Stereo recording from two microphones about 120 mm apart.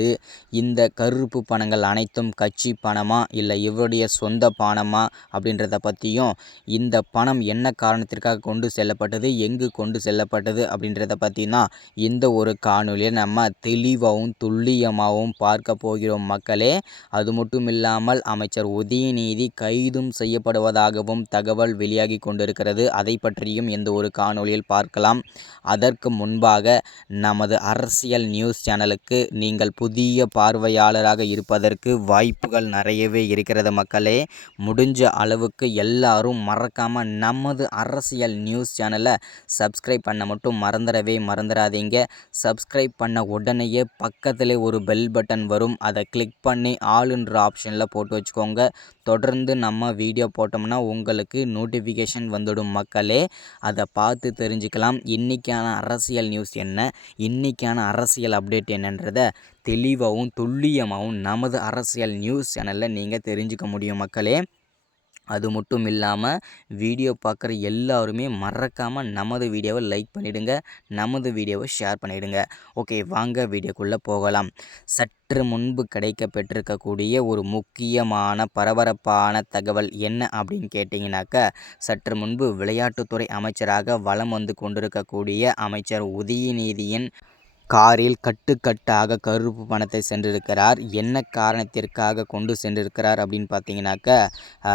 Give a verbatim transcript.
இந்த கருப்பு பணங்கள் அனைத்தும் கட்சி பணமா இல்லை இவருடைய சொந்த பணமா அப்படின்றத பற்றியும், இந்த பணம் என்ன காரணத்திற்காக கொண்டு செல்லப்பட்டது, எங்கு கொண்டு செல்லப்பட்டது அப்படின்றத பற்றினா இந்த ஒரு காணொலியை நம்ம தெளிவாகவும் துல்லியமாகவும் பார்க்க போகிறோம் மக்களே. அது மட்டும் இல்லாமல் அமைச்சர் உதயநிதி கைதும் செய்யப்படுவதாகவும் தகவல் வெளியாகி கொண்டிருக்கிறது. அதை பற்றியும் இந்த ஒரு காணொலியில் பார்க்கலாம். அதற்கு முன்பாக நமது அரசியல் நியூஸ் சேனலுக்கு நீங்கள் புதிய பார்வையாளராக இருப்பதற்கு வாய்ப்புகள் நிறையவே இருக்கிறது மக்களே. முடிஞ்ச அளவுக்கு எல்லாரும் மறக்காம நமது அரசியல் நியூஸ் சேனலை சப்ஸ்கிரைப் பண்ண மட்டும் மறந்துடவே மறந்துடாதீங்க. சப்ஸ்கிரைப் பண்ண உடனேயே பக்கத்திலே ஒரு பெல் பட்டன் வரும், அதை கிளிக் பண்ணி ஆளுன்ற ஆப்ஷனில் போட்டு வச்சுக்கோங்க. தொடர்ந்து நம்ம வீடியோ போட்டோம்னா உங்களுக்கு நோட்டிஃபிகேஷன் வந்துடும் மக்களே. அதை பார்த்து தெரிஞ்சுக்கலாம் இன்றைக்கான அரசியல் நியூஸ் என்ன, இன்றைக்கான அரசியல் அப்டேட் என்னன்றதை தெளிவாகவும் துல்லியமாகவும் நமது அரசியல் நியூஸ் சேனலில் நீங்கள் தெரிஞ்சுக்க முடியும் மக்களே. அது மட்டும் இல்லாமல் வீடியோ பார்க்குற எல்லாருமே மறக்காமல் நமது வீடியோவை லைக் பண்ணிவிடுங்க, நமது வீடியோவை ஷேர் பண்ணிவிடுங்க. ஓகே, வாங்க வீடியோக்குள்ளே போகலாம். சற்று முன்பு கிடைக்க பெற்றிருக்கக்கூடிய ஒரு முக்கியமான பரபரப்பான தகவல் என்ன அப்படின்னு கேட்டிங்கனாக்கா, சற்று முன்பு விளையாட்டுத்துறை அமைச்சராக வலம் வந்து கொண்டிருக்கக்கூடிய அமைச்சர் உதயநிதியின் காரில் கட்டுக்கட்டாக கருப்பு பணத்தை சென்றிருக்கிறார். என்ன காரணத்திற்காக கொண்டு சென்றிருக்கிறார் அப்படின்னு பார்த்தீங்கன்னாக்கா,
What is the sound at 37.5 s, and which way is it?
Speech, 40° left (ahead or behind).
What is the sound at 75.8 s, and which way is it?
Speech, 40° left (ahead or behind).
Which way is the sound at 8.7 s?
40° left (ahead or behind).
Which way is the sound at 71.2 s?
25° left (ahead or behind).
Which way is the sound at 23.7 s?
40° left (ahead or behind).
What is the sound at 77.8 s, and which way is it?
Speech, 40° left (ahead or behind).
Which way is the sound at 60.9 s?
5° left (ahead or behind).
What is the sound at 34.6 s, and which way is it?
Speech, 65° left (ahead or behind).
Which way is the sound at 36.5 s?
40° left (ahead or behind).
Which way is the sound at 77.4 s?
20° left (ahead or behind).